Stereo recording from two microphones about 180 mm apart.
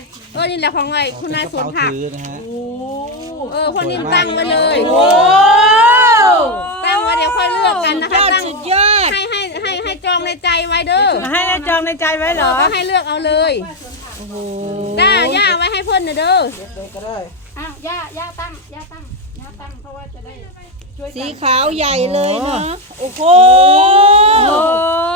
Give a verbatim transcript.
เออนี่แหละของไอ้คุณนายสวนผักเออคนนี้ตั้งไว้เลยโอ้ตั้งไว้เดี๋ยวค่อยเลือกกันนะคะตั้งให้ให้ให้ให้จองในใจไว้เด้อให้จองในใจไว้เหรอก็ให้เลือกเอาเลยโอ้โหย่าย่าไว้ให้เพื่อนเด้อก็ได้อ้าวย่าย่าตั้งย่าตั้งย่าตั้งเพราะว่าจะได้สีขาวใหญ่เลยเนาะโอ้โห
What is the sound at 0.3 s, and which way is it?
Speech, 70° left (ahead or behind).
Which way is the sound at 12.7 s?
70° left (ahead or behind).